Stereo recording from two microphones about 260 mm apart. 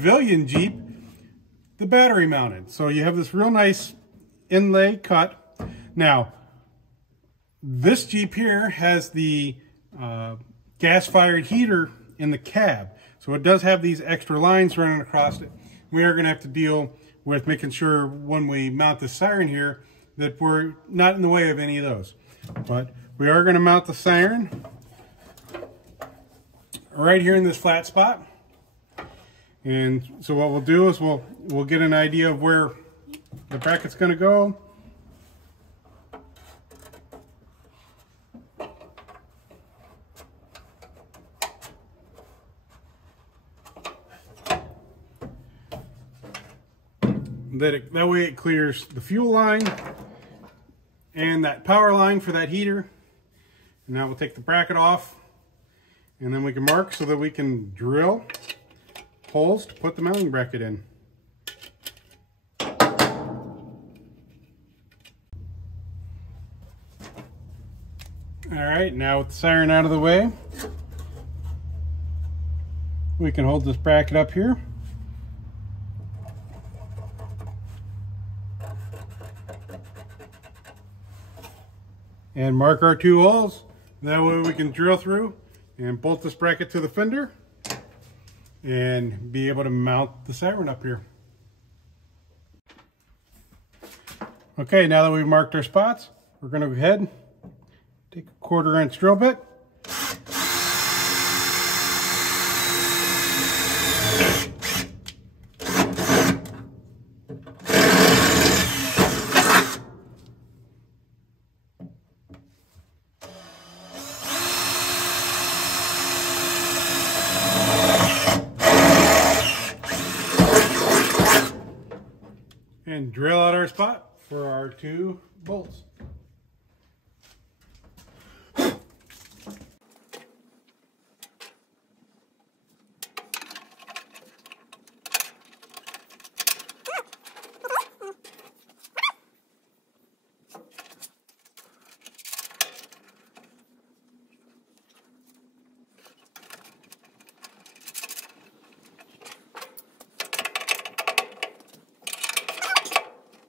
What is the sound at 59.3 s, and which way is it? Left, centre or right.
Speech, right.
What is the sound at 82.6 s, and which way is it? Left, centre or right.
Speech, right.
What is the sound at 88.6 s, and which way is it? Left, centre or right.
Speech, right.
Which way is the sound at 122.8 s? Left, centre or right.
Right.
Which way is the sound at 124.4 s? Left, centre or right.
Right.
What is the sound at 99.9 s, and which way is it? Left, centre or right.
Drill, centre.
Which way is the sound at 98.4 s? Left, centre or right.
Right.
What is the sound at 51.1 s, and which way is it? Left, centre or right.
Speech, right.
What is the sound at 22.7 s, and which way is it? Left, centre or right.
Speech, right.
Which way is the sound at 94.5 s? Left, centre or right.
Right.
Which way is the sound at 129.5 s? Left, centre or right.
Centre.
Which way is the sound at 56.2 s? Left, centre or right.
Right.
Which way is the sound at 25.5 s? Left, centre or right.
Centre.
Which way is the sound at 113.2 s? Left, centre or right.
Centre.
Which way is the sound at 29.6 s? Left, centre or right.
Right.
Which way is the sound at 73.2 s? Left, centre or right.
Centre.